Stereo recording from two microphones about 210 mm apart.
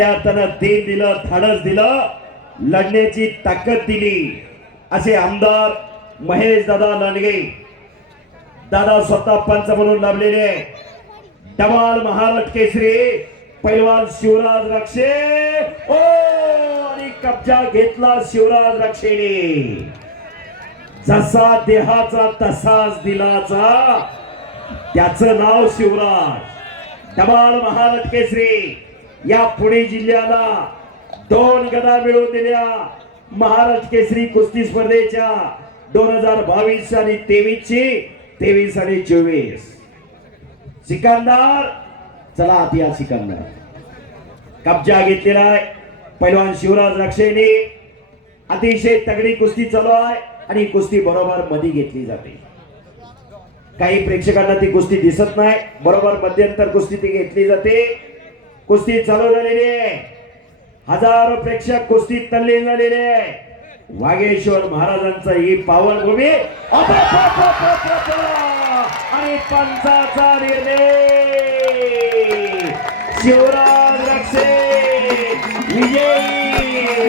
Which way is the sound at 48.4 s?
50° left (ahead or behind).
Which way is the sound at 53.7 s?
40° left (ahead or behind).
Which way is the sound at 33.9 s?
50° left (ahead or behind).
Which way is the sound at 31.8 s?
50° left (ahead or behind).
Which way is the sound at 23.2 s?
30° left (ahead or behind).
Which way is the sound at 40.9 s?
50° left (ahead or behind).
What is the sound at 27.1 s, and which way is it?
A man's voice, 50° left (ahead or behind).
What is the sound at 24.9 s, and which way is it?
A man's voice, 50° left (ahead or behind).